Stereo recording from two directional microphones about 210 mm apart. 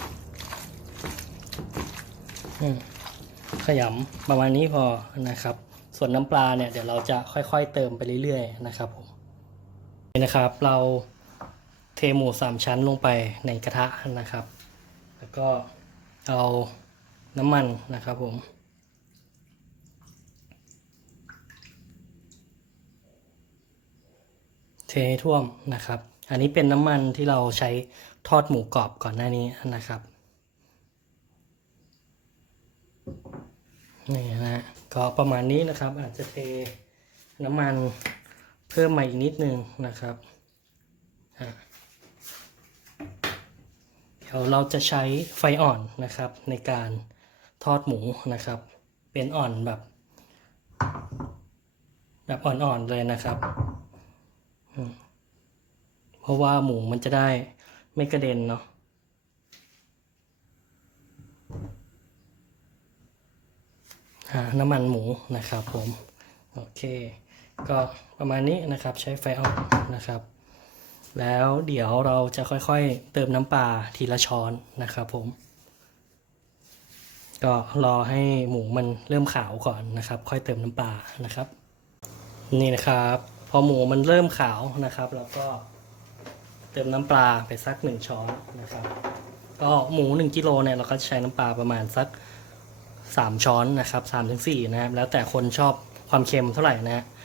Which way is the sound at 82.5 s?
35° right (ahead or behind).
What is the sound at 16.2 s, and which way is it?
Speech, 50° right (ahead or behind).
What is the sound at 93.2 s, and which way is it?
Speech, 55° right (ahead or behind).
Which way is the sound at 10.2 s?
40° right (ahead or behind).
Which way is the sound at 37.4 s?
50° right (ahead or behind).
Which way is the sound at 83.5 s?
55° right (ahead or behind).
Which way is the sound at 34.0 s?
45° right (ahead or behind).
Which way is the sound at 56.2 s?
40° right (ahead or behind).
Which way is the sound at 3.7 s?
45° right (ahead or behind).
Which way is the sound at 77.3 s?
55° right (ahead or behind).